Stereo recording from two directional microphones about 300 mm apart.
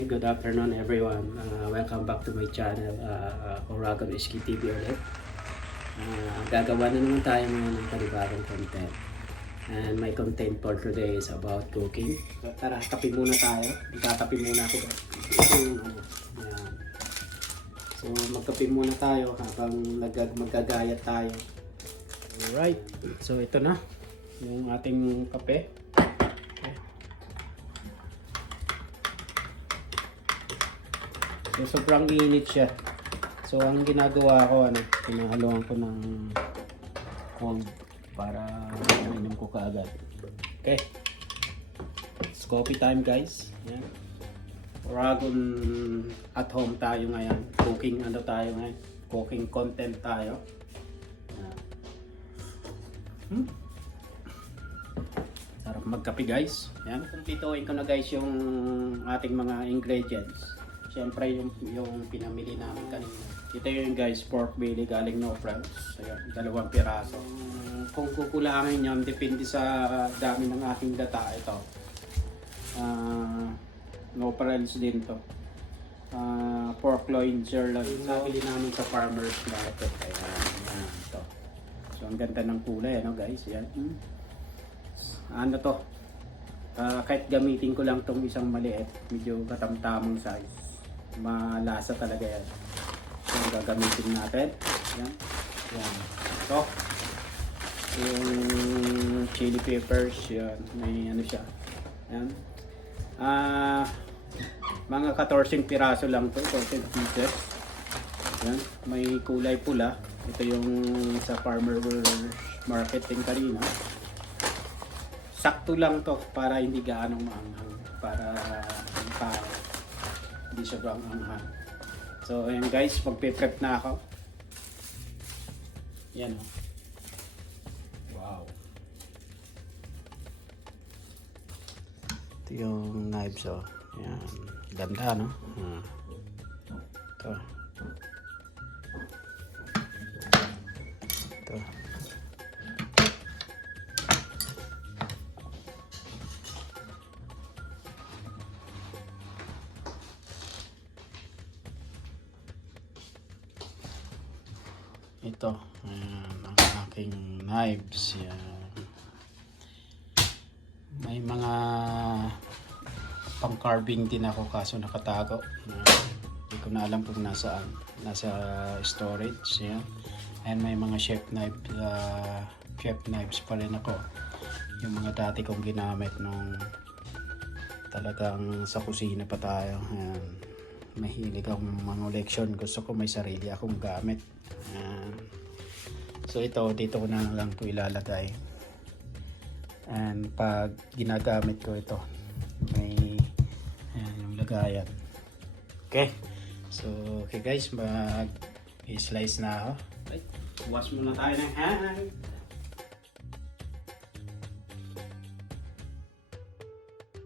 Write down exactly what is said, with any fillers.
Good afternoon everyone. Uh, welcome back to my channel, uh, Oragon H K T V ulit. Uh, gagawa na naman tayo ngayon ng panibagong content. And my content for today is about cooking. So, tara, kape muna tayo. Magkakape muna ako. Ayan. So magkape muna tayo habang magagayat tayo. Alright, so ito na yung ating kape. So, sobrang init siya. So, ang ginagawa ko, ano, pinahaluan ko ng cold para uminom ko kaagad. Okay. It's coffee time, guys. Yan. Oragon at home tayo ngayon. Cooking ano tayo ngayon. Cooking content tayo. Yan. Hmm? Sarap magkape, guys. Yan. Kumpituin ko na, guys, yung ating mga ingredients. Siyempre yung, yung pinamili namin kanina. Ito yun, guys, pork belly galing No Frills. Ayan, dalawang piraso. Um, kung kukulangin yun, depende sa dami ng aking gata. Ito. Uh, No Frills din to. Uh, pork loin, sirloin. Nabili namin sa farmer's market. Ayan, ayan, ito. So, ang ganda ng kulay, ano, guys? Ayan. Hmm. Ano to? Uh, kahit gamitin ko lang tong isang maliit, medyo katamtamang size. Malasa talaga yan. So, gagamitin natin. Yan. Yan. Ito. Yung chili peppers. Yan. May ano siya. Yan. Ah, mga fourteen piraso lang to. fourteen pieces. Yan. May kulay pula. Ito yung sa farmer market din kanina. Sakto lang to para hindi gaanong maanghang. Para para hindi sobrang anghang. So ayan, guys, magpe-prep na ako. Yan o. Wow. Ito yung knives o. Yan. Ganda, no? Hmm. Ito. Ito. Ito, ayan, ang aking knives. Yan. May mga pang carving din ako kaso nakatago. Hindi ko na alam kung nasaan. Nasa storage. Yan. And may mga chef knife, uh, chef knives pa rin ako. Yung mga dati kong ginamit nung talagang sa kusina pa tayo. Ayan. Mahilig akong mangoleksyon. Gusto ko may sarili akong gamit. Ayan. So ito, dito ko na lang ito ilalagay. And pag ginagamit ko ito, may ayan, yung lagayan. Okay. So, okay guys, mag-slice na ako. Right. Wash muna tayo ng hand.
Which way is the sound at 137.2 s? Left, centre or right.
Centre.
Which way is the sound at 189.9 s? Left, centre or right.
Centre.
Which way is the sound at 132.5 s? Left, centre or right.
Centre.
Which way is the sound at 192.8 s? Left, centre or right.
Centre.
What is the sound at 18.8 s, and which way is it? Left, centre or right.
Speech, centre.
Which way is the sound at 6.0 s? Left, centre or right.
Centre.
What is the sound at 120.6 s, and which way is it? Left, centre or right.
Speech, centre.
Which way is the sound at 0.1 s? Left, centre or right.
Centre.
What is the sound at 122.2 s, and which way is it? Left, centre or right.
Speech, centre.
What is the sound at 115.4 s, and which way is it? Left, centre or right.
Speech, centre.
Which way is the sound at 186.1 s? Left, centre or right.
Centre.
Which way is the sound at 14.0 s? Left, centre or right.
Centre.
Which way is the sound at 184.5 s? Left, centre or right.
Centre.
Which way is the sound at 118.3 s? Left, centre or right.
Centre.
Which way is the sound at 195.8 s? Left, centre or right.
Centre.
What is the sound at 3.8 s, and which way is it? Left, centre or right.
Speech, centre.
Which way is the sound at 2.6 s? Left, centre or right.
Centre.